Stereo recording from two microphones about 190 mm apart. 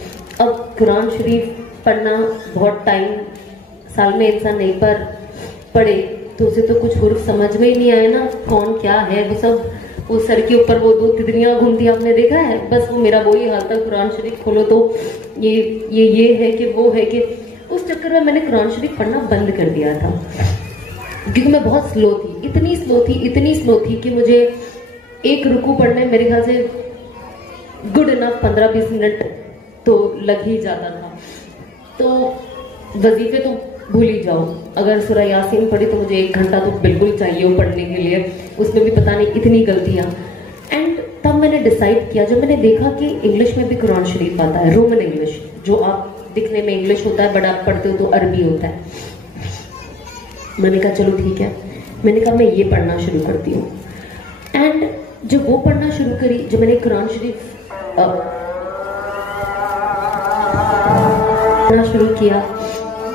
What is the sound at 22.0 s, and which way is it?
A woman's voice, 45° left (ahead or behind).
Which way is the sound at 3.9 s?
45° left (ahead or behind).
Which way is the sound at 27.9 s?
45° left (ahead or behind).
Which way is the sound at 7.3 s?
45° left (ahead or behind).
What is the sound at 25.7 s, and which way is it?
A woman's voice, 45° left (ahead or behind).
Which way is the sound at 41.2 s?
45° left (ahead or behind).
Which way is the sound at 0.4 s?
50° left (ahead or behind).